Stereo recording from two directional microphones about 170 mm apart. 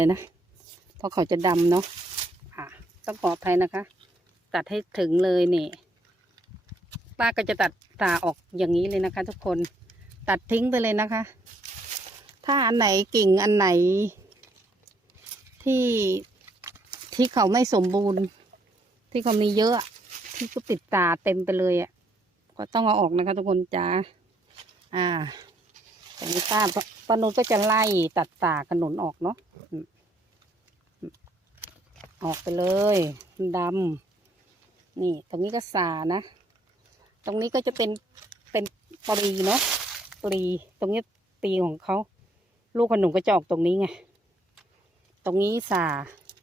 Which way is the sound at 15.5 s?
15° right (ahead or behind).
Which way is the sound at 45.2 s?
15° right (ahead or behind).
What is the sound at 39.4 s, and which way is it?
Speech, 5° right (ahead or behind).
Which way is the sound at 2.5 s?
15° right (ahead or behind).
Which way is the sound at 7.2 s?
5° right (ahead or behind).